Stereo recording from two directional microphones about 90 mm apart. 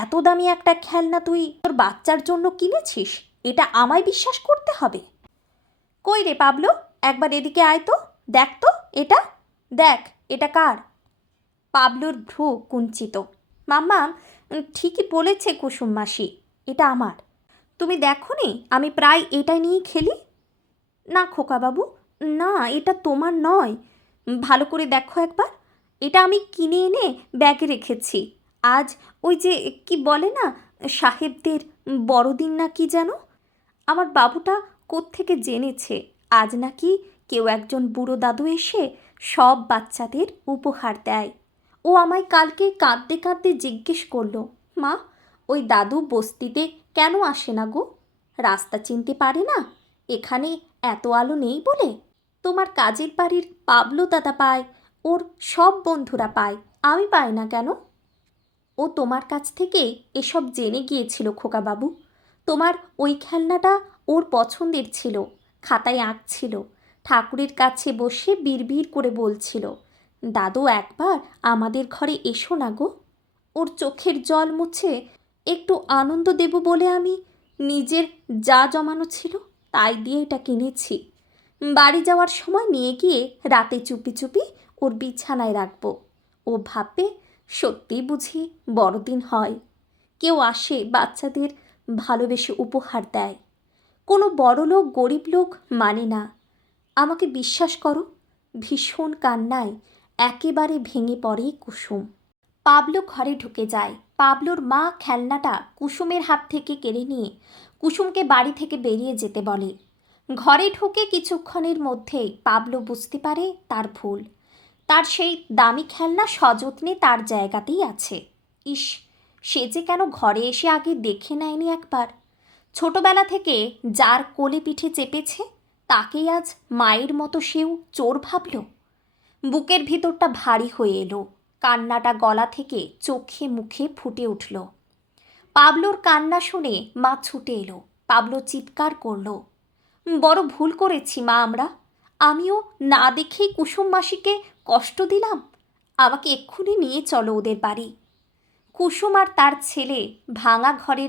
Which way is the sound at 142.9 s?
45° left (ahead or behind).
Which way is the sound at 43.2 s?
40° left (ahead or behind).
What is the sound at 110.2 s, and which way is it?
A woman's voice, 35° left (ahead or behind).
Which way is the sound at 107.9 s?
35° left (ahead or behind).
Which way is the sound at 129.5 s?
35° left (ahead or behind).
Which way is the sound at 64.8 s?
40° left (ahead or behind).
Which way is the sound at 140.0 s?
30° left (ahead or behind).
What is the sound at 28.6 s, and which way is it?
A woman's voice, 40° left (ahead or behind).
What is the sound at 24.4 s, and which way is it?
Speech, 35° left (ahead or behind).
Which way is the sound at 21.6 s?
25° left (ahead or behind).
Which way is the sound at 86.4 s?
45° left (ahead or behind).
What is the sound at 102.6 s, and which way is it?
A woman's voice, 45° left (ahead or behind).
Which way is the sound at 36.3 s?
35° left (ahead or behind).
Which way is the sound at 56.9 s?
30° left (ahead or behind).